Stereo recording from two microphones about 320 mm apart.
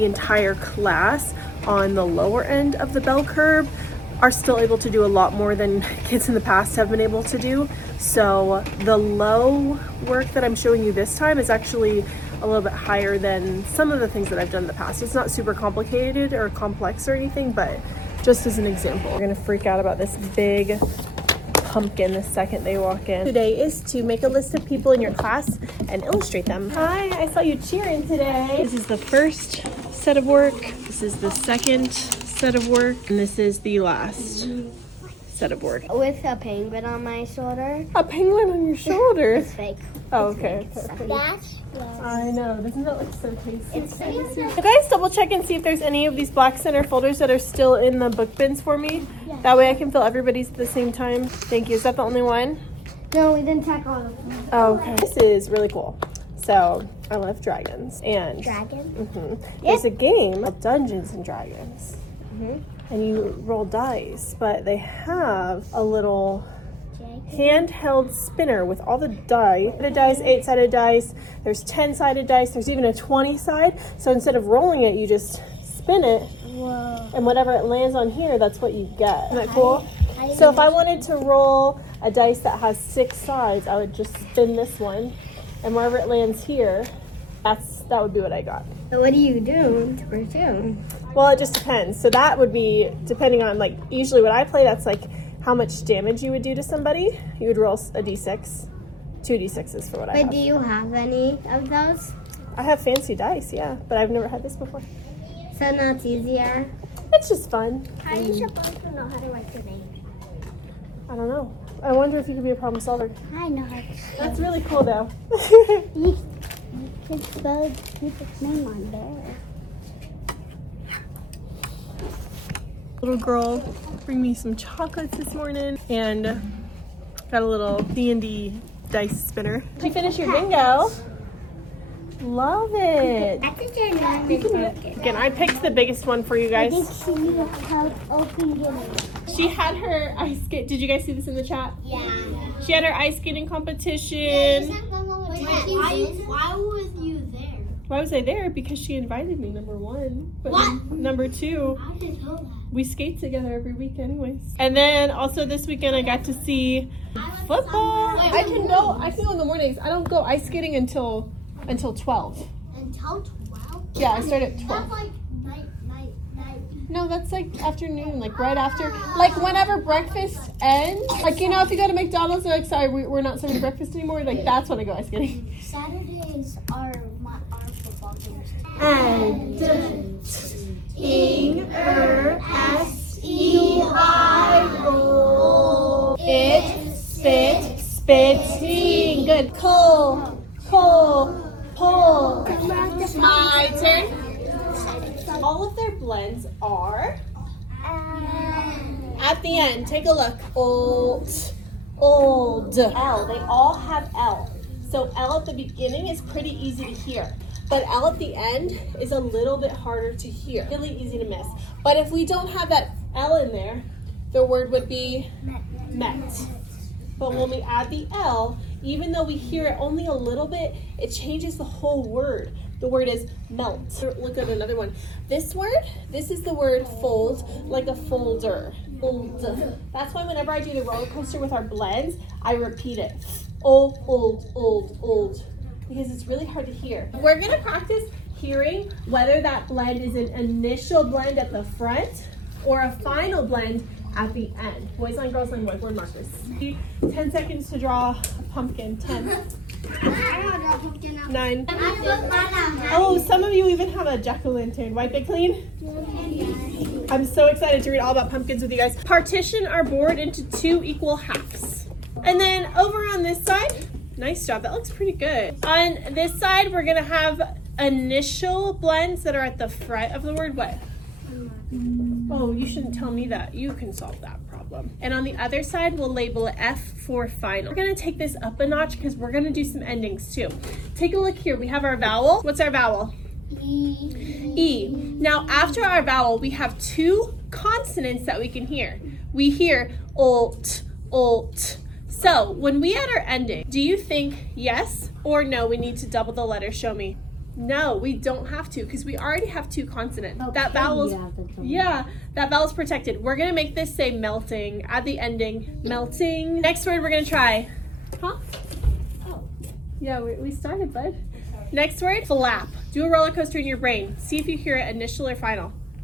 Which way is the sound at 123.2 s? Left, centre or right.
Centre.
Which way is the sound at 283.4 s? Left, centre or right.
Left.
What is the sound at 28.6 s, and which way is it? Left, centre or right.
Speech, centre.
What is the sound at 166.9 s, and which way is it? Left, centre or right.
A child's voice, centre.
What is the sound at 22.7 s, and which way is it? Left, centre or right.
Speech, centre.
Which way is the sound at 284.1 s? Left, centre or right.
Centre.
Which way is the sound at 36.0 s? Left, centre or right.
Centre.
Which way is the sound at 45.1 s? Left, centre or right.
Centre.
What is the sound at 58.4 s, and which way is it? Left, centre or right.
A woman's voice, left.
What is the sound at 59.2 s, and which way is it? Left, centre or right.
A woman's voice, centre.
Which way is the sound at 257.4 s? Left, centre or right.
Centre.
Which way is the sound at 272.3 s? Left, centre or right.
Centre.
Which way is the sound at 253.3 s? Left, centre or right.
Centre.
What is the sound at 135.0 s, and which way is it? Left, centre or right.
A woman's voice, centre.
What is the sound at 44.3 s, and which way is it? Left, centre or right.
Speech, centre.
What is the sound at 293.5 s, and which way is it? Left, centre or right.
A woman's voice, centre.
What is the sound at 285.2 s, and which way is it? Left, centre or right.
A woman's voice, centre.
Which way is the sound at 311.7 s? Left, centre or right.
Centre.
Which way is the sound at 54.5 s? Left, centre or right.
Centre.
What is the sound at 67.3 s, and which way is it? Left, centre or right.
A woman's voice, centre.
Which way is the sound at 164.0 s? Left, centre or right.
Centre.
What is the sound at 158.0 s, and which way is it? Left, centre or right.
A woman's voice, centre.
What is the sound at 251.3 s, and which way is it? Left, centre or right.
A woman's voice, centre.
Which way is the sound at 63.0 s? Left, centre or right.
Centre.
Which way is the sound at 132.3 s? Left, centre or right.
Centre.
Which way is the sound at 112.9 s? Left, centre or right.
Centre.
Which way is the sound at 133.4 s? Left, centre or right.
Left.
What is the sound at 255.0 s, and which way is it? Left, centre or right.
A woman's voice, centre.